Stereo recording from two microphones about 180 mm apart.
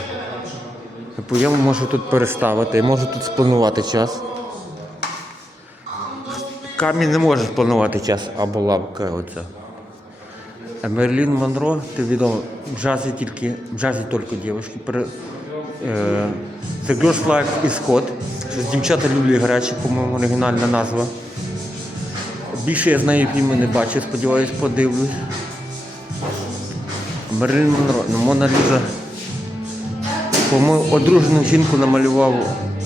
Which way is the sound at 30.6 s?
5° right (ahead or behind).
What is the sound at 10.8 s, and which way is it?
A man's voice, 5° right (ahead or behind).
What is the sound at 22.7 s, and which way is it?
Speech, 10° right (ahead or behind).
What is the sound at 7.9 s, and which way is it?
Speech, 20° right (ahead or behind).